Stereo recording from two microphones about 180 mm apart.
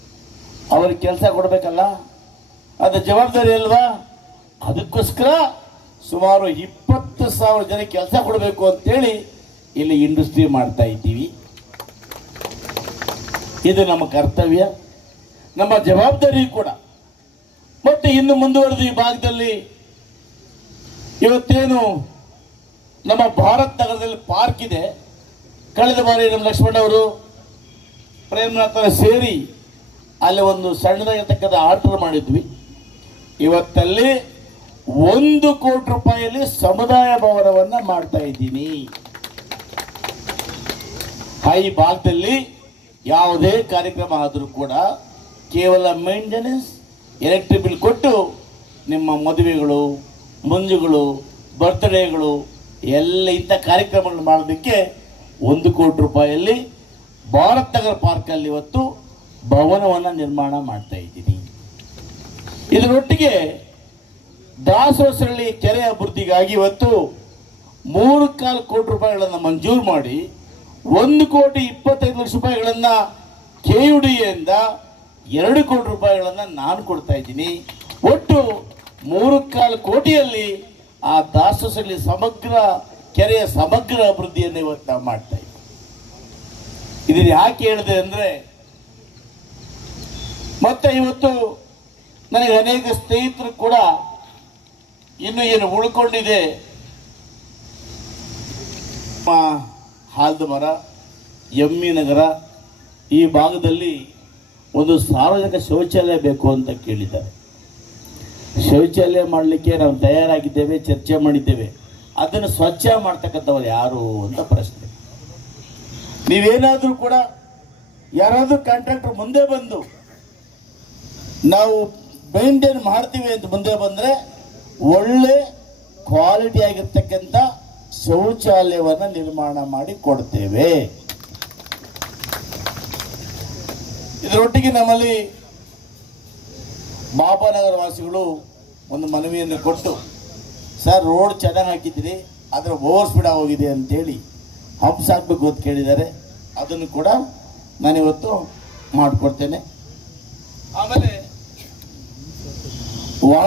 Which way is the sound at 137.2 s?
55° right (ahead or behind).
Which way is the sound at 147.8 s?
45° right (ahead or behind).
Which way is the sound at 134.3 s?
50° right (ahead or behind).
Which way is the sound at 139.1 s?
50° right (ahead or behind).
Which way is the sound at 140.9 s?
50° right (ahead or behind).